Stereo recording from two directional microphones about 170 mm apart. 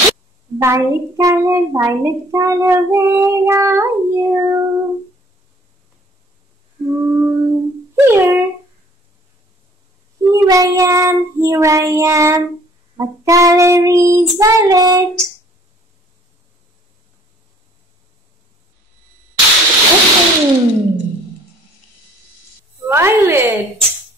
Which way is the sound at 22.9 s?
15° right (ahead or behind).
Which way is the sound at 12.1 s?
15° right (ahead or behind).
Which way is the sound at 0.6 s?
20° right (ahead or behind).